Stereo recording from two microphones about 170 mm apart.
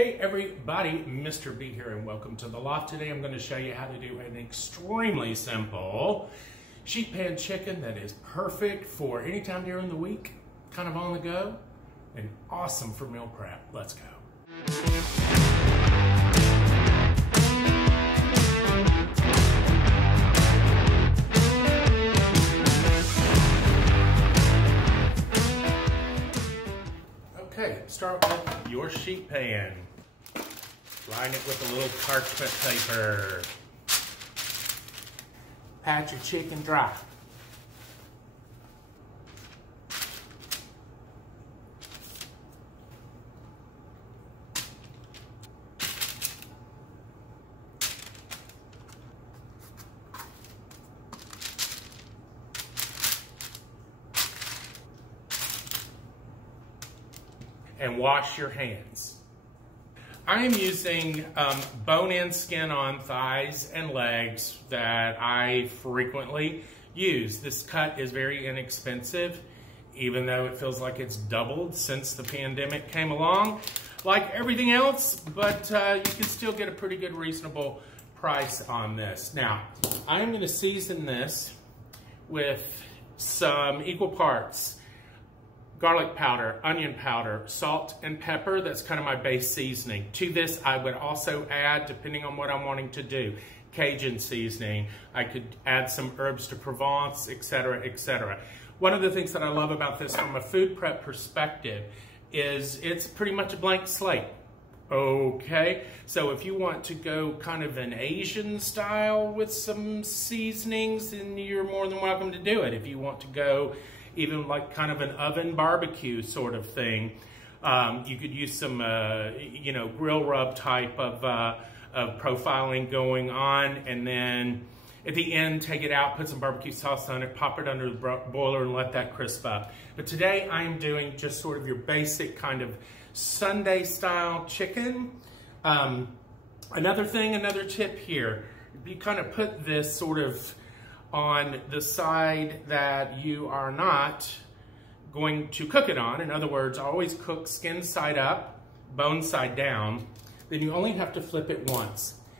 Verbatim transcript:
Hey everybody, Mister B here and welcome to The Loft. Today I'm going to show you how to do an extremely simple sheet pan chicken that is perfect for any time during the week, kind of on the go, and awesome for meal prep. Let's go. Okay, start with your sheet pan. Line it with a little parchment paper. Pat your chicken dry. And wash your hands. I am using um, bone-in, skin-on thighs and legs that I frequently use. This cut is very inexpensive, even though it feels like it's doubled since the pandemic came along, like everything else, but uh, you can still get a pretty good, reasonable price on this. Now, I'm going to season this with some equal parts garlic powder, onion powder, salt, and pepper. That's kind of my base seasoning. To this, I would also add, depending on what I'm wanting to do, Cajun seasoning. I could add some herbs de Provence, et cetera, et cetera. One of the things that I love about this from a food prep perspective is it's pretty much a blank slate. Okay, so if you want to go kind of an Asian style with some seasonings, then you're more than welcome to do it. If you want to go even like kind of an oven barbecue sort of thing, um, you could use some, uh, you know, grill rub type of, uh, of profiling going on, and then at the end, take it out, put some barbecue sauce on it, pop it under the boiler and let that crisp up. But today I am doing just sort of your basic kind of Sunday style chicken. Um, another thing, another tip here, you kind of put this sort of on the side that you are not going to cook it on. In other words, always cook skin side up, bone side down. Then you only have to flip it once.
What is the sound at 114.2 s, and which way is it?
Speech, 10° left (ahead or behind).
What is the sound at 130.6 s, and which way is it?
Speech, 15° left (ahead or behind).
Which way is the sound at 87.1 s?
10° left (ahead or behind).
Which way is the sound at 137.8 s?
5° left (ahead or behind).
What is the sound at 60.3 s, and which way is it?
Speech, 10° left (ahead or behind).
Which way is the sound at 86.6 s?
10° left (ahead or behind).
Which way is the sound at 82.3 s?
10° left (ahead or behind).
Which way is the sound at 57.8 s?
10° left (ahead or behind).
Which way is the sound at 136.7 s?
20° left (ahead or behind).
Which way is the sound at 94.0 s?
10° left (ahead or behind).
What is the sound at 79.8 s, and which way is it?
Speech, 30° left (ahead or behind).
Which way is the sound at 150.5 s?
20° left (ahead or behind).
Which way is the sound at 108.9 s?
Centre (ahead or behind).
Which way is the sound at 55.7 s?
10° left (ahead or behind).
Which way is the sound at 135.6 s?
20° left (ahead or behind).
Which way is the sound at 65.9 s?
5° left (ahead or behind).